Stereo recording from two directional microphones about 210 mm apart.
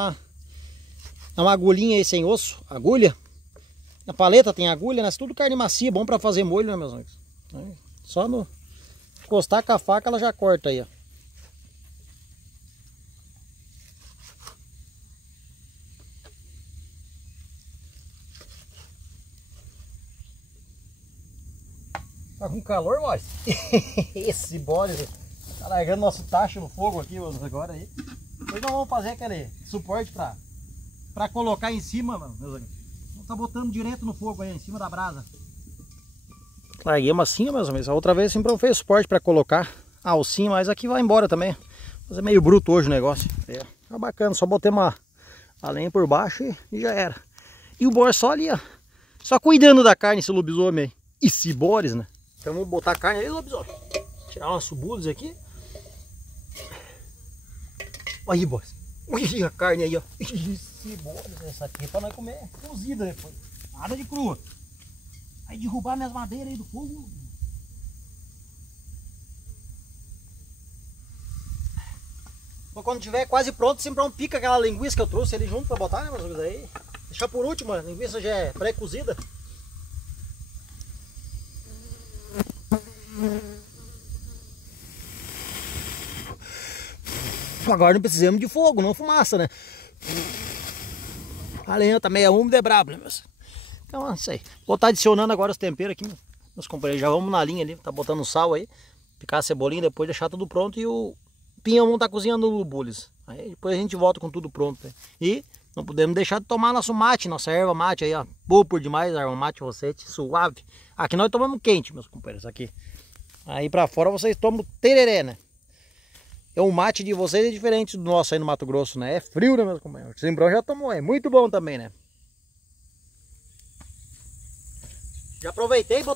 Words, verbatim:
É uma agulhinha aí sem osso, agulha. Na paleta tem agulha, né? Tudo carne macia, bom pra fazer molho, né, meus amigos? Só no encostar com a faca ela já corta aí, ó. Tá com calor, Boris? Esse Boris tá largando nosso tacho no fogo aqui agora aí. Hoje nós vamos fazer aquele suporte pra, pra colocar em cima, mano, meus amigos. Então tá botando direto no fogo aí, em cima da brasa. Larguemos assim, meus amigos. A outra vez sempre não fez suporte pra colocar a alcinha, mas aqui vai embora também. Mas é meio bruto hoje o negócio. É, tá bacana, só botei uma a lenha por baixo e, e já era. E o Boris só ali, ó. Só cuidando da carne, esse lobisomem aí. Esse Boris, né? Então vamos botar a carne aí, lobisomem. Tirar umas subudas aqui. Olha aí, Boris. Olha a carne aí, ó. Esse Boris, essa aqui é pra nós comer cozida depois. Nada de crua. Aí derrubar minhas madeiras aí do fogo. Bom, quando tiver quase pronto, sempre um pica aquela linguiça que eu trouxe ali junto pra botar, né, meus amigos? Aí deixar por último, a linguiça já é pré-cozida. Agora não precisamos de fogo, não fumaça, né? A lenha tá meio úmida, é brabo, né, meus? Então é isso aí. Vou estar adicionando agora os temperos aqui, meus companheiros. Já vamos na linha ali, tá botando sal aí. Picar a cebolinha, depois deixar tudo pronto. E o pinhão vão estar cozinhando no lubules. Aí depois a gente volta com tudo pronto, né? E não podemos deixar de tomar nosso mate, nossa erva mate aí, ó. Boa por demais, erva mate rosete, suave. Aqui nós tomamos quente, meus companheiros, aqui. Aí pra fora vocês tomam tereré, né? É o mate de vocês é diferente do nosso aí no Mato Grosso, né? É frio, né, meus companheiros? O Simbrão já tomou, é muito bom também, né? Já aproveitei, botei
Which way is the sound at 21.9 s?
Centre (ahead or behind).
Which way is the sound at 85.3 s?
45° left (ahead or behind).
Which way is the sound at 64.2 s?
Centre (ahead or behind).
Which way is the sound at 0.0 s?
20° right (ahead or behind).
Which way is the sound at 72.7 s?
Centre (ahead or behind).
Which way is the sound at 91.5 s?
50° left (ahead or behind).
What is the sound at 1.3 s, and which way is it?
Speech, 20° right (ahead or behind).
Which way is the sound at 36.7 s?
10° left (ahead or behind).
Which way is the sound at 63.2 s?
Centre (ahead or behind).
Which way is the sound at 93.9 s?
5° left (ahead or behind).